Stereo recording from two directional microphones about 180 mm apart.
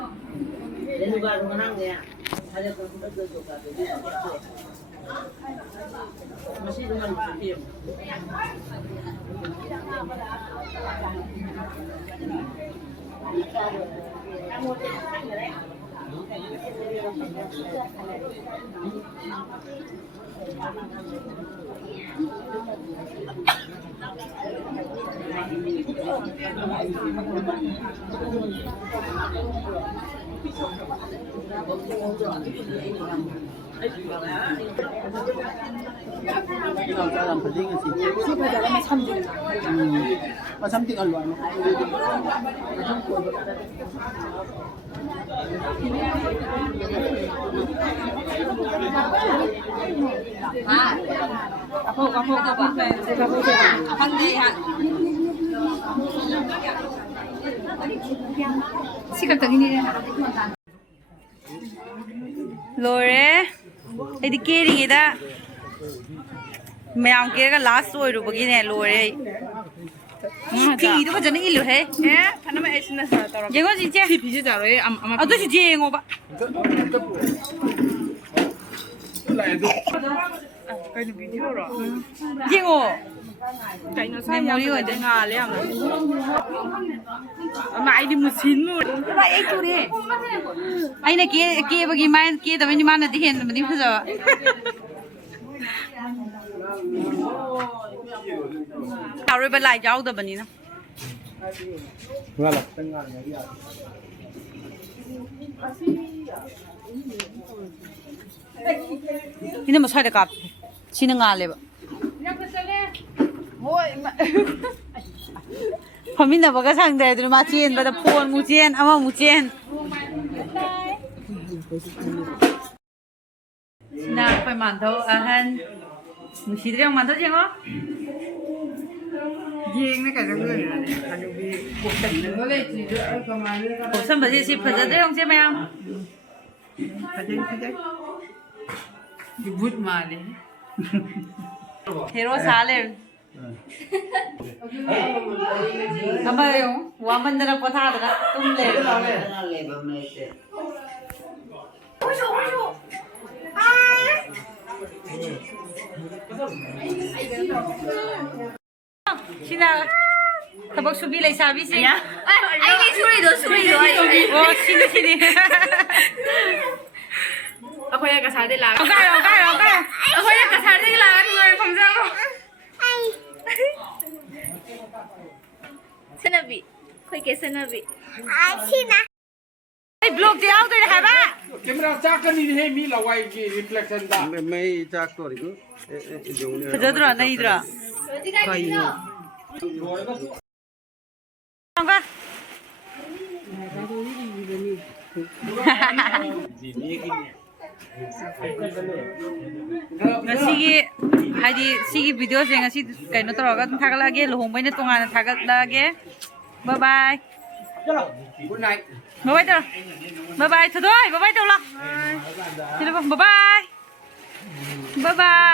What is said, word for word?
내 누가 그만한 거야. 가져서 그것도 줬다고. 맛있는 주세요.เราจะทำผลิตกันสิที่พอจะได้มาทำจริงมาทำจริงอร่อยไหมอ่ะกระโปงกระโปงกระโปงกระโปงพันดีฮะ시간 당기네. 로레, 이디 케링이다. मैं के लास्ट ओइ रुबगी ने लोरे की तो जने इलु है ए थाना में ऐसे ना तोरा जेगो जिजे सी फिजे जा रे अमा अ तो जेंगो बा कई वीडियो रो जेंगो कई ना सा मेमोरी होय दे nga ले am अमा आइडी मशीन नु बा ए तुरे आइना के के बगी माइन के दबनि मान दि हेन बदि फजाเอาไปไล่ยาวแต่บันนี้นะว่าหลักตั้งงานไงที่อ่ะนี่มันใช่เด็กกับชิ้นงานเลยปะโอ้ยพอมินแต่บอกก็ช่างแต่ตัวมาเชียนแต่พวนมูเชียนเอามามูเชียนน่าไปมันเท่าอาหารมึงคิดเรื่องมันเท่าจริงเหรอยิงนี่กันเลยคันยูบีบุกแต่งก็เลยจีเรื่องประมาณนี้ผมสั่งไปที่สิบพันจะได้ยังใช่ไหมยังพันจะพันจะยูบูดมาเลยเฮโร่ซาเลนทำไมอ่ะว่ามันจะรับประทานนะตุ้มเล่โอ้โหโอ้โห시나 타박 수비 레이 서비스 야 아이게 수리도 수리도 오 시니 시니 아코야 가사데 라 가요 가요 가요 아코야 가사데 라 그걸 범자고 세나비 코이게 세나비 아 시나ไอ้บล็อกเดียวตัวไหนบ้าแคมราจักกันนี่ให้มีละไว้กี่รีเฟล็กชันได้ไม่ไม่จักตัวนี้ก็เอ๊ะเอ๊ะเดี๋ยวเนี่ยจะตัวไหนอีกล่ะใครเนาะฟังป่ะngasi hadi sigi video se ngasi kaino toroga thagalage lohongbai ne tongana thagalage bye bye chalo good night bye bye toro bye bye thoi bye bye tolo bye bye bye bye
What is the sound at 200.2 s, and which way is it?
A child's voice, centre (ahead or behind).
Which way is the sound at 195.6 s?
5° left (ahead or behind).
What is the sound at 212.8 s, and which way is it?
A child's voice, 10° right (ahead or behind).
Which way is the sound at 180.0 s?
5° right (ahead or behind).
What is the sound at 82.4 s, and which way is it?
Speech, centre (ahead or behind).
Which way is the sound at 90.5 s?
20° left (ahead or behind).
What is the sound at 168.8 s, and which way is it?
A child's voice, 10° right (ahead or behind).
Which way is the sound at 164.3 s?
5° right (ahead or behind).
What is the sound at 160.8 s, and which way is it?
A woman's voice, 30° right (ahead or behind).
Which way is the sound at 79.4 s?
20° left (ahead or behind).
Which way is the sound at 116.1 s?
35° left (ahead or behind).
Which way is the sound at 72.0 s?
10° left (ahead or behind).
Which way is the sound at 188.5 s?
20° left (ahead or behind).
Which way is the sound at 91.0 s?
5° left (ahead or behind).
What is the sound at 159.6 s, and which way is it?
Speech, 5° right (ahead or behind).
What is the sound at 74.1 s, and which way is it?
Speech, 30° left (ahead or behind).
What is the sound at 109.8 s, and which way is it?
A woman's voice, 40° left (ahead or behind).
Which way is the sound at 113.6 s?
10° right (ahead or behind).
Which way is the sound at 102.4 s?
35° right (ahead or behind).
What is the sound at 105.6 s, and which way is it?
Speech, 40° right (ahead or behind).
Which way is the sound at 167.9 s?
15° left (ahead or behind).